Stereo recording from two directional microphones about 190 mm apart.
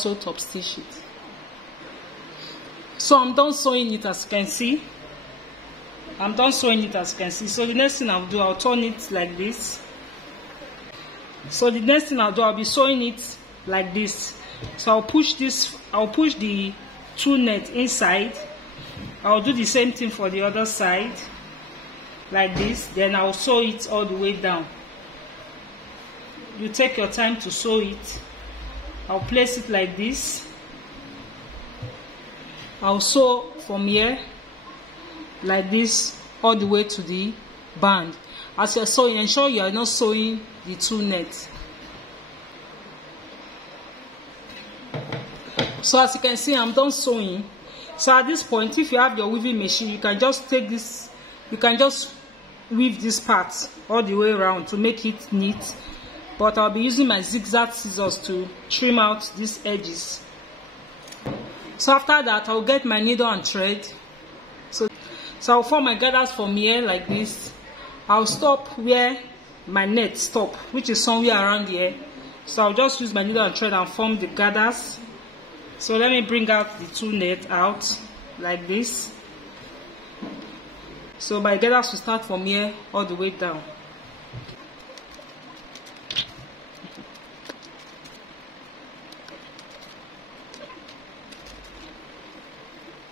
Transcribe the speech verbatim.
also top stitch it. So I'm done sewing it, as you can see. I'm done sewing it as you can see. So the next thing I'll do, I'll turn it like this. So the next thing I'll do, I'll be sewing it like this. So I'll push this, I'll push the two net inside. I'll do the same thing for the other side, like this. Then I'll sew it all the way down. You take your time to sew it. I'll place it like this. I'll sew from here like this all the way to the band. As you're sewing, ensure you are not sewing the two nets. So as you can see, I'm done sewing. So at this point, if you have your weaving machine, you can just take this, you can just weave this part all the way around to make it neat. But I'll be using my zigzag scissors to trim out these edges. So after that, I'll get my needle and thread. So, so I'll form my gathers from here like this. I'll stop where my net stop, which is somewhere around here. So I'll just use my needle and thread and form the gathers. So let me bring out the two net out like this. So my gathers will start from here all the way down.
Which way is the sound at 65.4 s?
20° left (ahead or behind).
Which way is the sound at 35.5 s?
20° left (ahead or behind).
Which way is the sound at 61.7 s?
15° left (ahead or behind).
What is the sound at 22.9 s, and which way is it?
Speech, 45° left (ahead or behind).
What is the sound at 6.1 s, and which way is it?
Speech, 40° left (ahead or behind).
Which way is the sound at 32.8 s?
30° left (ahead or behind).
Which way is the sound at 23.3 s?
40° left (ahead or behind).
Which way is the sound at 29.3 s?
40° left (ahead or behind).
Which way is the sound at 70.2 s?
20° left (ahead or behind).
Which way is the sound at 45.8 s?
20° left (ahead or behind).